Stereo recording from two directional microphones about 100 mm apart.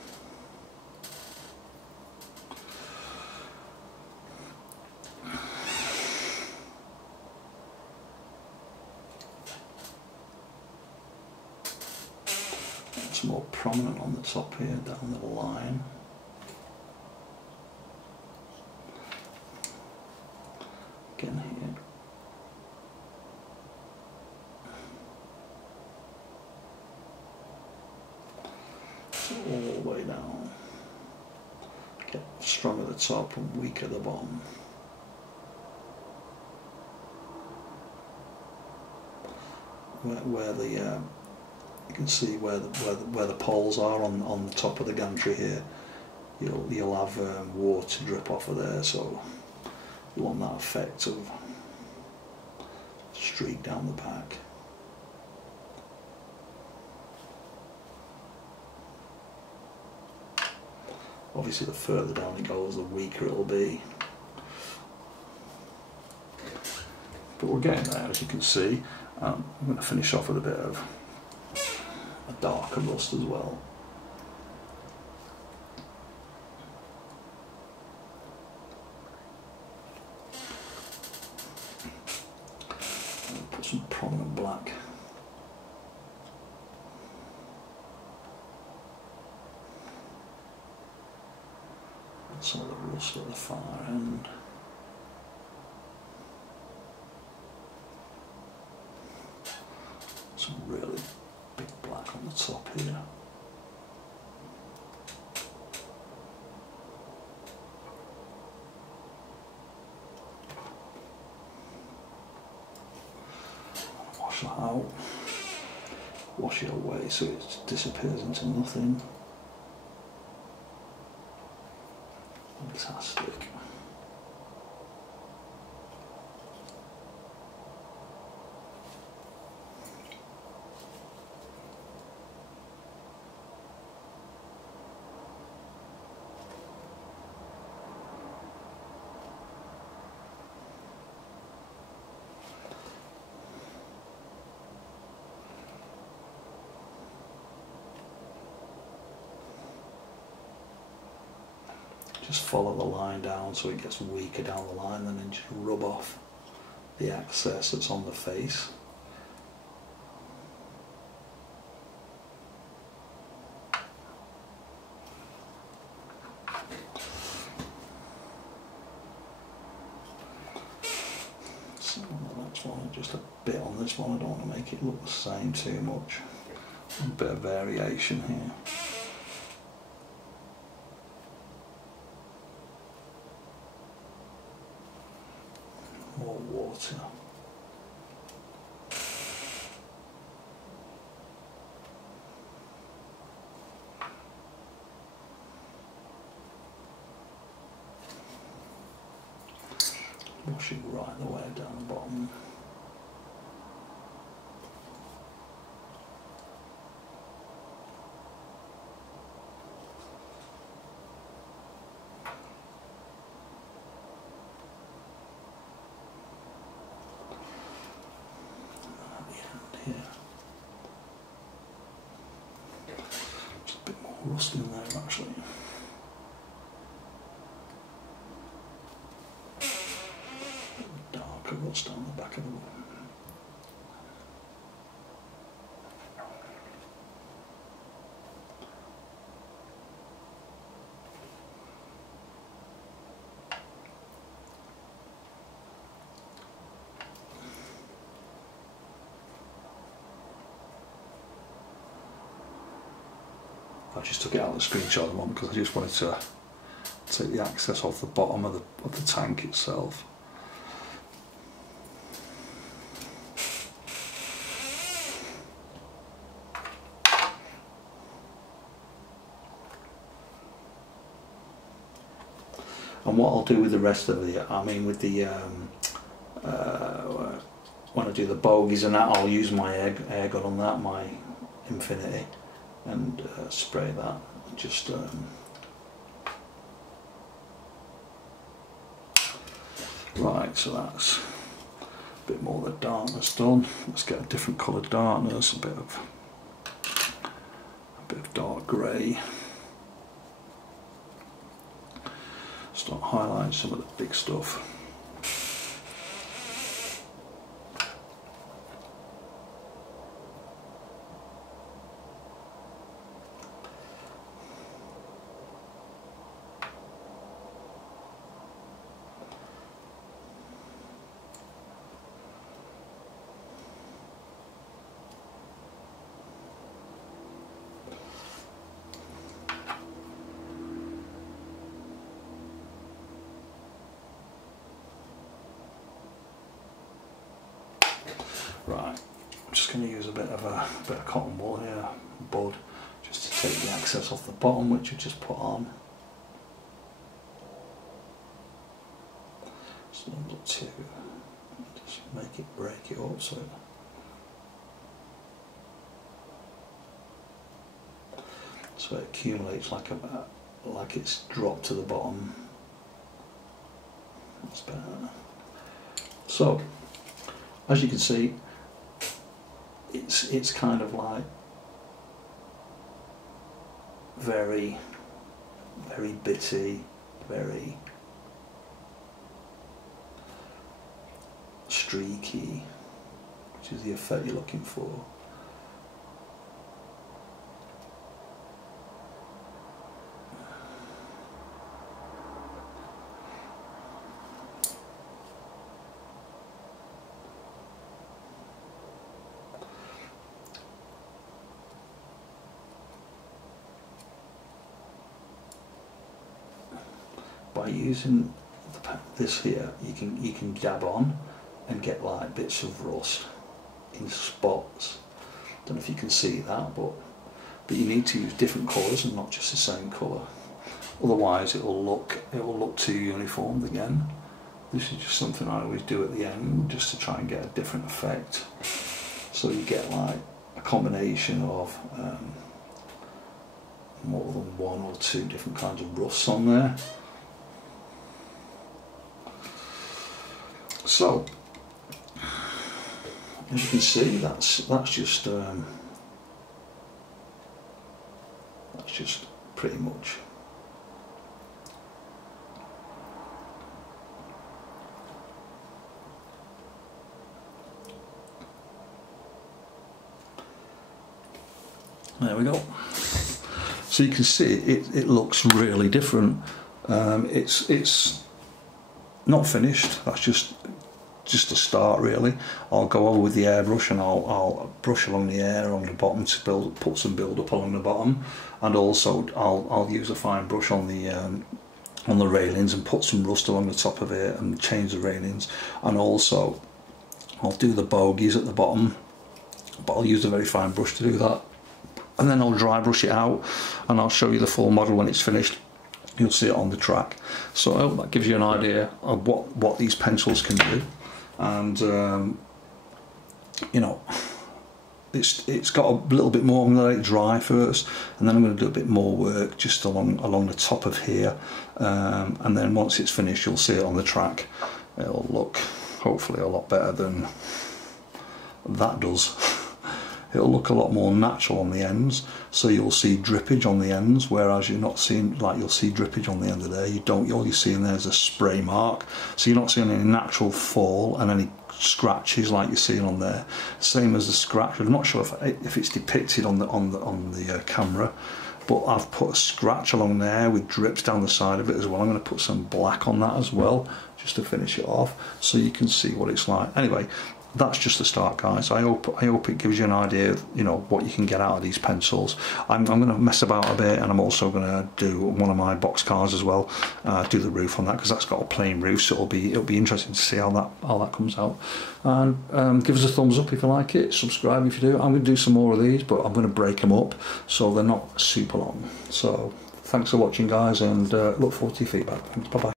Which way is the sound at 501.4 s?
30° left (ahead or behind).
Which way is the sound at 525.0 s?
35° left (ahead or behind).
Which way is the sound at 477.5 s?
35° left (ahead or behind).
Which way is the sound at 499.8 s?
40° left (ahead or behind).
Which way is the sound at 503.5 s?
30° left (ahead or behind).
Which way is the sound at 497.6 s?
55° left (ahead or behind).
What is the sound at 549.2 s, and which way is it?
Speech, 45° left (ahead or behind).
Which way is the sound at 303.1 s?
25° left (ahead or behind).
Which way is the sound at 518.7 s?
35° left (ahead or behind).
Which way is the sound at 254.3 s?
35° left (ahead or behind).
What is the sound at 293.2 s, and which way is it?
Speech, 20° left (ahead or behind).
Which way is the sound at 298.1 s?
20° left (ahead or behind).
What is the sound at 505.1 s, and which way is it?
Speech, 30° left (ahead or behind).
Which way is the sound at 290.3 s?
30° left (ahead or behind).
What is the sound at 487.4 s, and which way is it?
Speech, 30° left (ahead or behind).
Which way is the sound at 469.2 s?
30° left (ahead or behind).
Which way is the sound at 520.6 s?
30° left (ahead or behind).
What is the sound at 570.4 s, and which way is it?
Speech, 45° left (ahead or behind).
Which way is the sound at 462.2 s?
50° left (ahead or behind).